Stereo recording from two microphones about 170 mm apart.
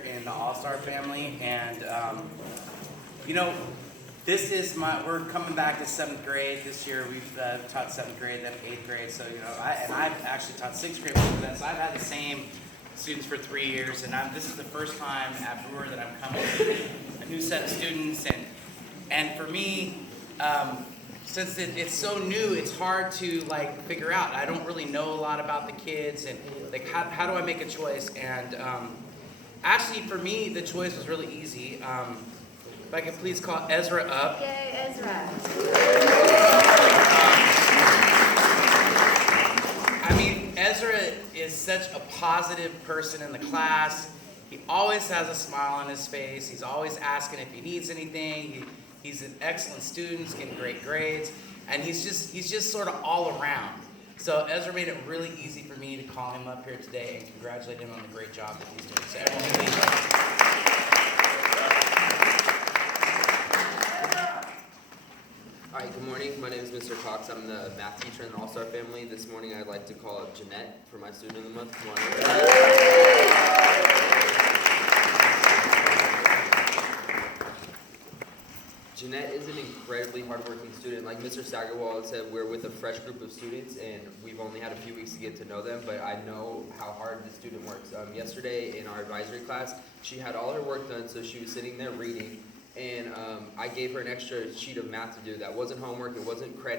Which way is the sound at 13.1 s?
10° right (ahead or behind).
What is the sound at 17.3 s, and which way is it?
A man's voice, 5° right (ahead or behind).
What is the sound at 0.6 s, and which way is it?
A man's voice, 15° right (ahead or behind).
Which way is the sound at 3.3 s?
15° right (ahead or behind).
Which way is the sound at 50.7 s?
Centre (ahead or behind).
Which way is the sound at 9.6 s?
15° right (ahead or behind).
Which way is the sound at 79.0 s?
5° right (ahead or behind).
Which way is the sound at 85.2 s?
5° right (ahead or behind).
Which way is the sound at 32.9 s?
5° right (ahead or behind).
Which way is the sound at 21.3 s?
Centre (ahead or behind).